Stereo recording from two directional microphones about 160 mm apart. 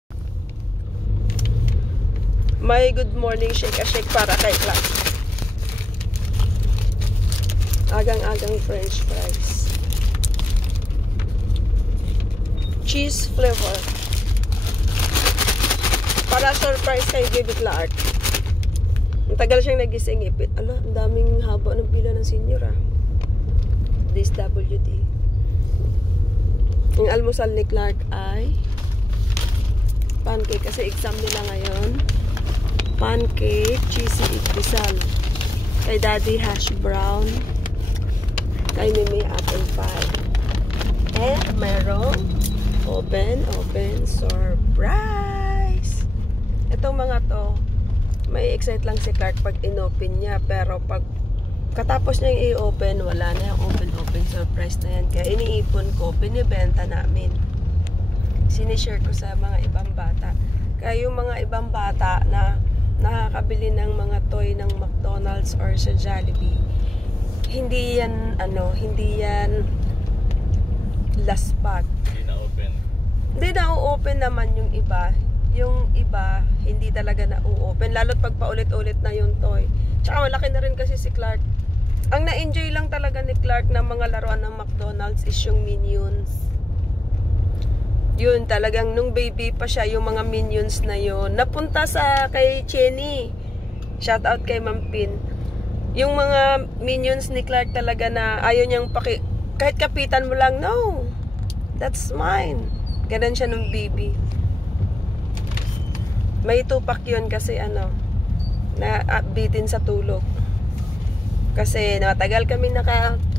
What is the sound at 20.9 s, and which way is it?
Speech, 30° left (ahead or behind).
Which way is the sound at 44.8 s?
10° left (ahead or behind).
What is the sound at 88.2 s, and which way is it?
Speech, centre (ahead or behind).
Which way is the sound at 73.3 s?
Centre (ahead or behind).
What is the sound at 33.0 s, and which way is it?
Speech, 10° left (ahead or behind).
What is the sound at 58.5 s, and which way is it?
Speech, 5° left (ahead or behind).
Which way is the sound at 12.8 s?
Centre (ahead or behind).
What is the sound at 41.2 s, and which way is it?
Speech, 15° right (ahead or behind).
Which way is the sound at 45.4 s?
10° left (ahead or behind).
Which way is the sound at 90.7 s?
Centre (ahead or behind).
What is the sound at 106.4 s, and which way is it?
Speech, 5° left (ahead or behind).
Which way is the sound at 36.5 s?
25° left (ahead or behind).